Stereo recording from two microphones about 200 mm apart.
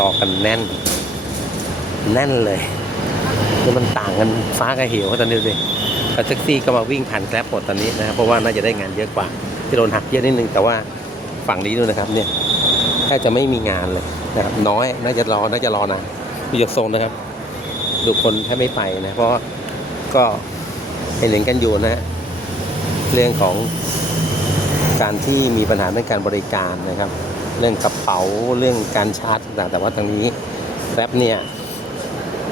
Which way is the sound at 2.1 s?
15° left (ahead or behind).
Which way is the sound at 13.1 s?
15° left (ahead or behind).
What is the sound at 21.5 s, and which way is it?
Speech, 20° left (ahead or behind).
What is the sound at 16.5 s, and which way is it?
Speech, 30° left (ahead or behind).